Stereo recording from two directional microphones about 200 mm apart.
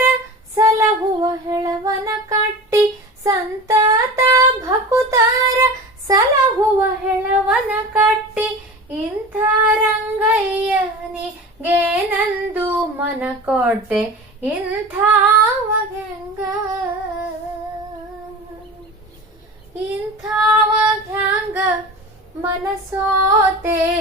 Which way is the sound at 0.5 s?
15° right (ahead or behind).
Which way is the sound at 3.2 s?
15° right (ahead or behind).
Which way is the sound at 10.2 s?
10° right (ahead or behind).